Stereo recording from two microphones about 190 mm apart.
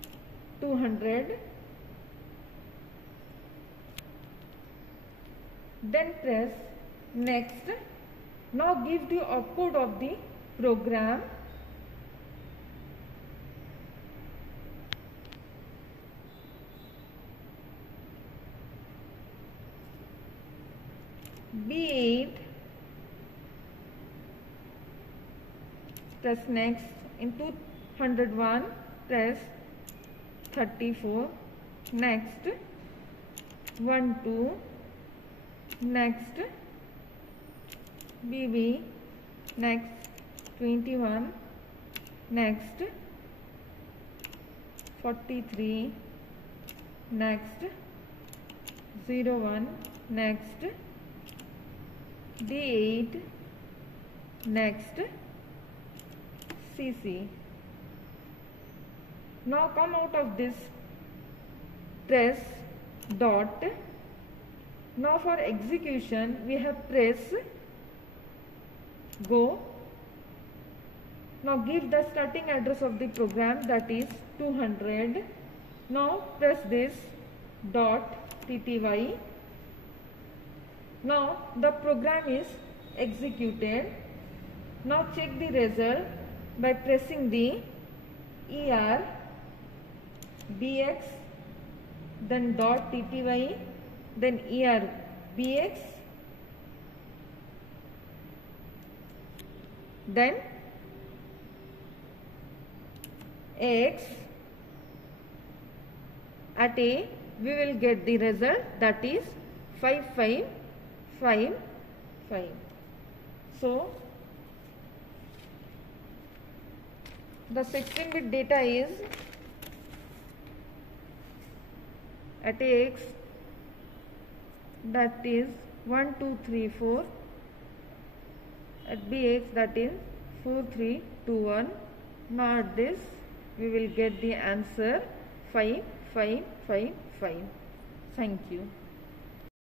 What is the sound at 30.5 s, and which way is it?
A woman's voice, 50° left (ahead or behind).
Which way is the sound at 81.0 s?
40° left (ahead or behind).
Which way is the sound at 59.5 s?
50° left (ahead or behind).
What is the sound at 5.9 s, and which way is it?
A woman's voice, 40° left (ahead or behind).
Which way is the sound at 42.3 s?
45° left (ahead or behind).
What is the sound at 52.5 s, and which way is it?
A woman's voice, 40° left (ahead or behind).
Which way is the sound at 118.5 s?
50° left (ahead or behind).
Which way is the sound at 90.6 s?
45° left (ahead or behind).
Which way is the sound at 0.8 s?
45° left (ahead or behind).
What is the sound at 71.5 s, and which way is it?
A woman's voice, 45° left (ahead or behind).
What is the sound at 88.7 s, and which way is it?
A woman's voice, 45° left (ahead or behind).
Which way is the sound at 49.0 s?
45° left (ahead or behind).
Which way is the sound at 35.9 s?
50° left (ahead or behind).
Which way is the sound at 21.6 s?
45° left (ahead or behind).